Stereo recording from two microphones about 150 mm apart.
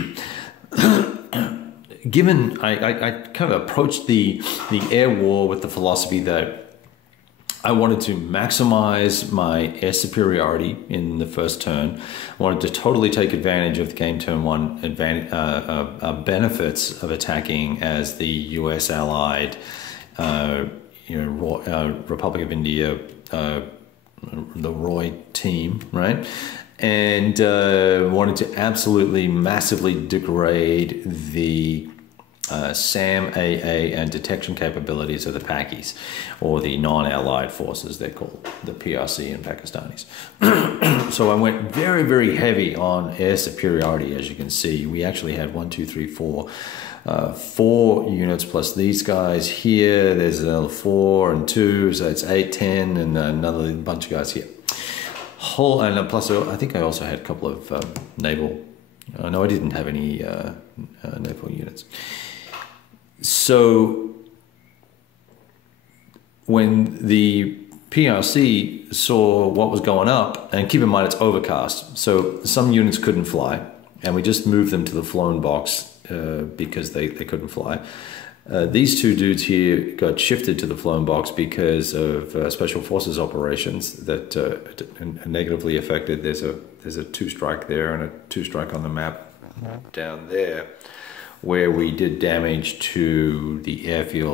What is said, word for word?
given I, I, I kind of approached the, the air war with the philosophy that I wanted to maximize my air superiority in the first turn. I wanted to totally take advantage of the game turn one advantage, uh, uh, uh, benefits of attacking as the U S allied, uh, you know, uh, Republic of India, uh, the Roy team, right? And uh, wanted to absolutely massively degrade the uh, SAM, A A, and detection capabilities of the Pakis, or the non-allied forces, they're called, the P R C and Pakistanis. So I went very, very heavy on air superiority, as you can see. We actually had one, two, three, four, uh, four units plus these guys here. There's another four and two, so it's eight, ten, and another bunch of guys here. Whole, and plus I think I also had a couple of um, naval, uh, no I didn't have any uh, uh, naval units. So when the P R C saw what was going up, and keep in mind it's overcast, so some units couldn't fly, and we just moved them to the flown box uh, because they, they couldn't fly. Uh, these two dudes here got shifted to the flown box because of uh, special forces operations that uh, negatively affected. There's a there's a two strike there and a two strike on the map down there, where we did damage to the airfield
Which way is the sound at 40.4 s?
40° left (ahead or behind).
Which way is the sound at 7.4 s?
35° left (ahead or behind).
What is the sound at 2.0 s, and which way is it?
Speech, 45° left (ahead or behind).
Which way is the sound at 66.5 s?
40° left (ahead or behind).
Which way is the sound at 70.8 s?
30° left (ahead or behind).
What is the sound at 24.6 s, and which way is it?
Speech, 35° left (ahead or behind).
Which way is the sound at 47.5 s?
25° left (ahead or behind).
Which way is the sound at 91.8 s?
20° left (ahead or behind).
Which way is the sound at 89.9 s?
5° left (ahead or behind).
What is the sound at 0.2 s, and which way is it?
Throat clearing, 40° left (ahead or behind).